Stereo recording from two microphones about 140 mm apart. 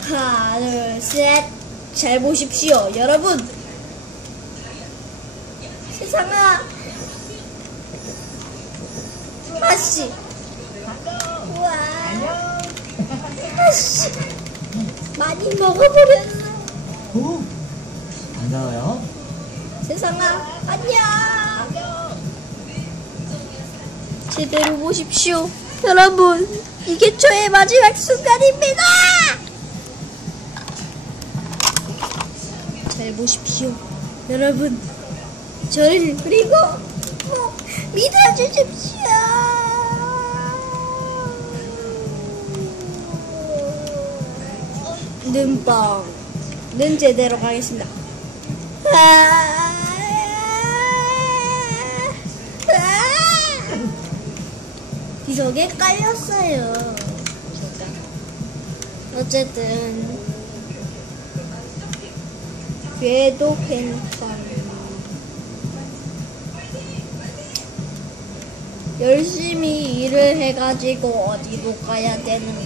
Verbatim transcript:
하나, 둘, 셋. 잘 보십시오, 여러분. 세상아. 아씨. 우와. 아씨. 많이 먹어버렸어. 오. 반가워요. 세상아, 안녕. 제대로 보십시오, 여러분. 이게 저의 마지막 순간입니다. 잘 보십시오, 여러분. 저를 그리고 뭐 믿어주십시오. 눈뻥. 눈 제대로 가겠습니다. 아, 아, 비석에 깔렸어요. 어쨌든 궤도 팬fan 열심히 일을 해가지고 어디로 가야 되는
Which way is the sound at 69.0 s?
85° right.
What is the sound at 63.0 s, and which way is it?
Music, 80° right.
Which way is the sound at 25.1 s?
Centre (ahead or behind).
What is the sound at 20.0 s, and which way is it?
Speech, 75° right (ahead or behind).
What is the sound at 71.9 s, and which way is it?
Speech, 75° right (ahead or behind).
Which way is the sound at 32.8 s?
60° right (ahead or behind).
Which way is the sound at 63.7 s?
80° right.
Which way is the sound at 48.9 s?
60° right (ahead or behind).